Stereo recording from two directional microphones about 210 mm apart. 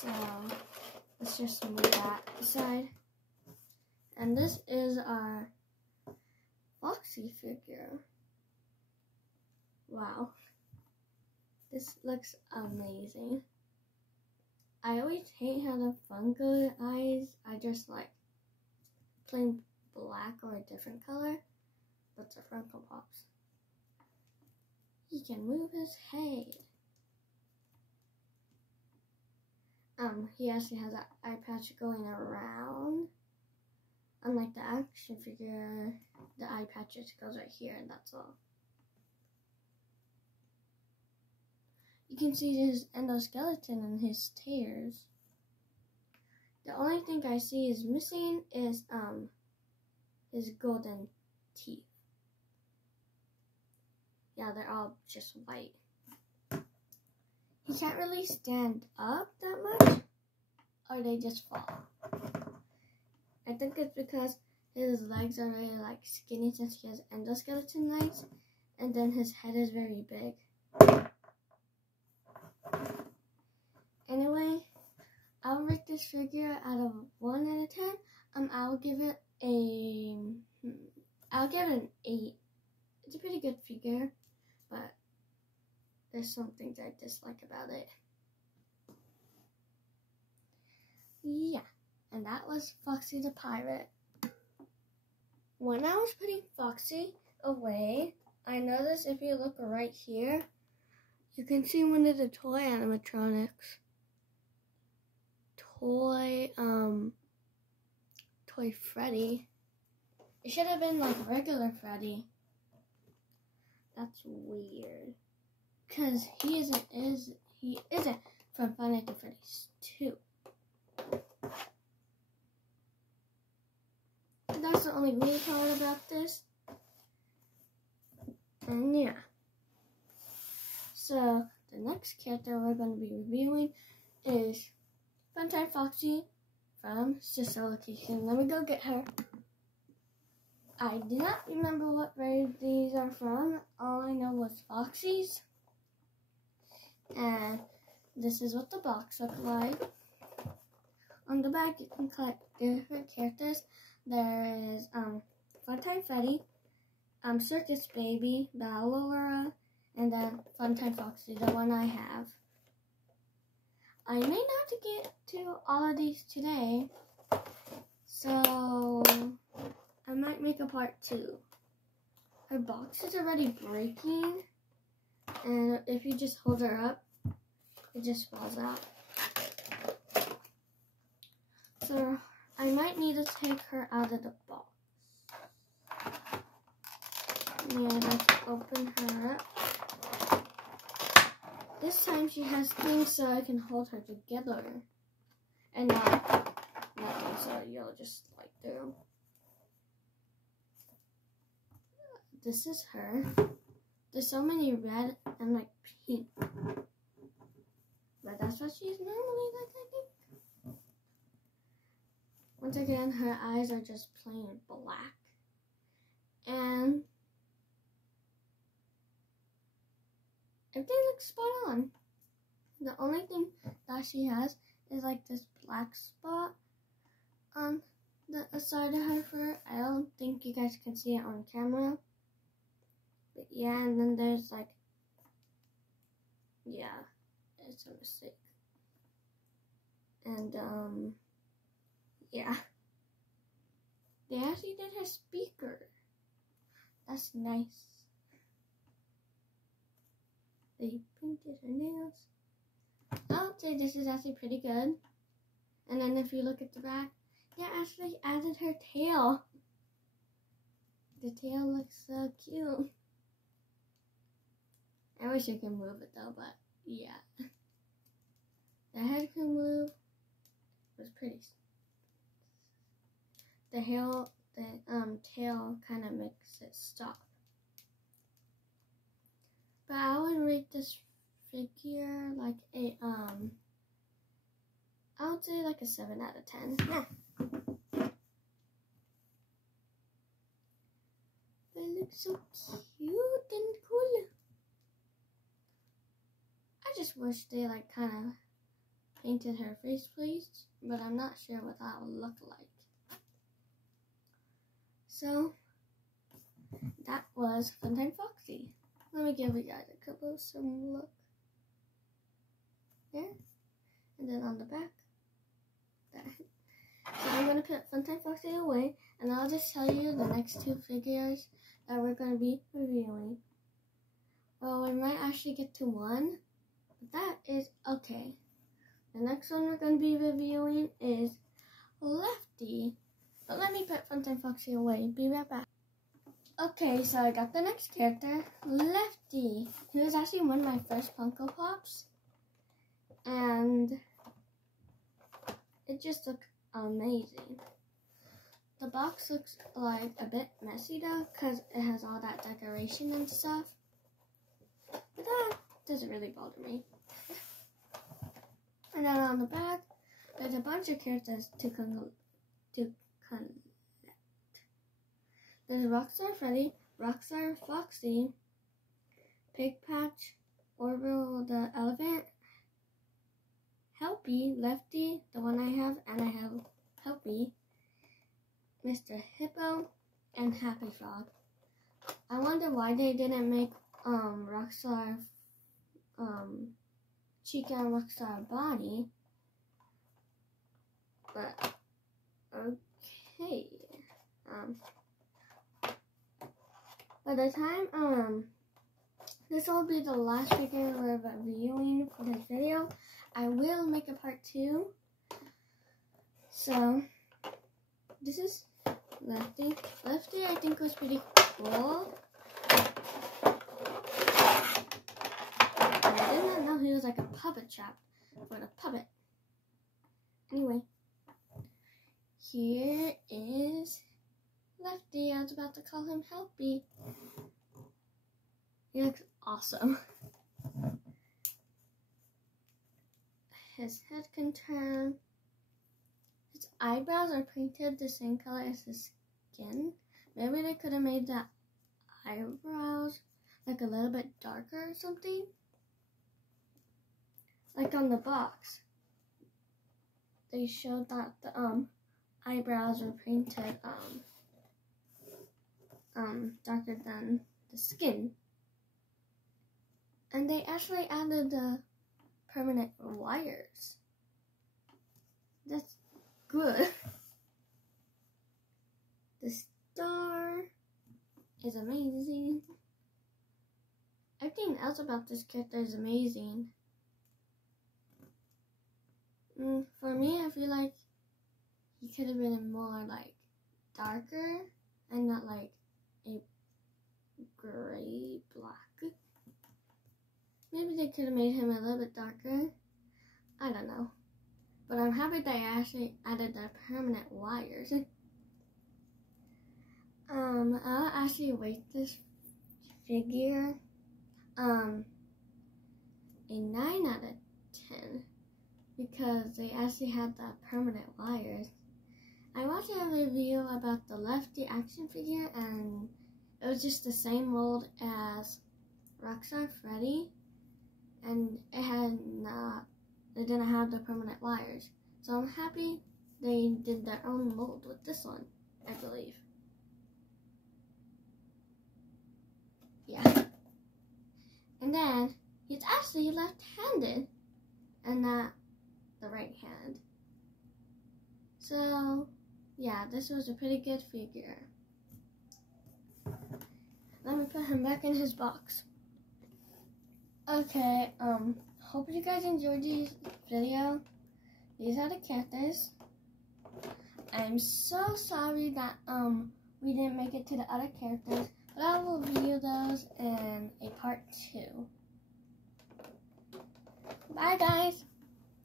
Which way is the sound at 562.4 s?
20° right (ahead or behind).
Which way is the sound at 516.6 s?
20° right (ahead or behind).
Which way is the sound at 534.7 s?
20° right (ahead or behind).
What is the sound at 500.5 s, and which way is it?
A woman's voice, 20° right (ahead or behind).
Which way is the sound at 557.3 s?
20° right (ahead or behind).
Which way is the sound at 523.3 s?
15° right (ahead or behind).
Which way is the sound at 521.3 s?
20° right (ahead or behind).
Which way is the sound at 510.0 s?
20° right (ahead or behind).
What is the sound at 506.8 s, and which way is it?
A child's voice, 15° right (ahead or behind).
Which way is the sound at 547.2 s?
20° right (ahead or behind).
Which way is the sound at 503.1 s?
10° left (ahead or behind).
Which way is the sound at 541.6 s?
20° right (ahead or behind).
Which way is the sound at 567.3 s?
20° right (ahead or behind).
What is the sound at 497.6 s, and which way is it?
Throat clearing, 20° right (ahead or behind).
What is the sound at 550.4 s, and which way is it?
A child's voice, 20° right (ahead or behind).